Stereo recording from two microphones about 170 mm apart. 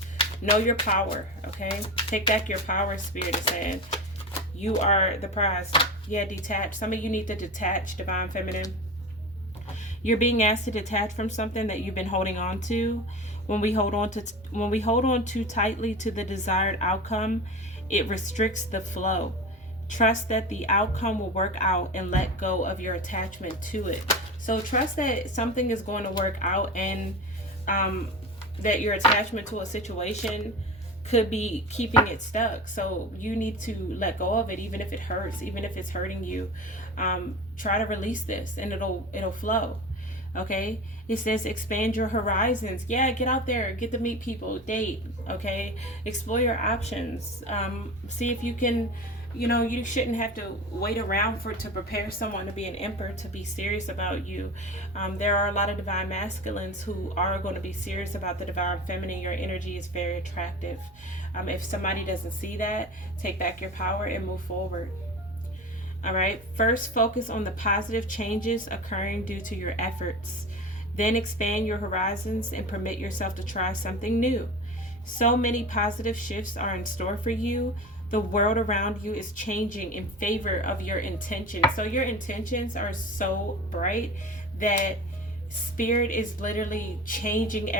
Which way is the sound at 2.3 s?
45° left (ahead or behind).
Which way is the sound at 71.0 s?
45° left (ahead or behind).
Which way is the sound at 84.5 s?
50° left (ahead or behind).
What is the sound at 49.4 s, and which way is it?
Speech, 60° left (ahead or behind).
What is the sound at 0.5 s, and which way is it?
Speech, 45° left (ahead or behind).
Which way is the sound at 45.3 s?
45° left (ahead or behind).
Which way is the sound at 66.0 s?
45° left (ahead or behind).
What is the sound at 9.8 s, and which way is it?
Speech, 45° left (ahead or behind).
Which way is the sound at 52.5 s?
40° left (ahead or behind).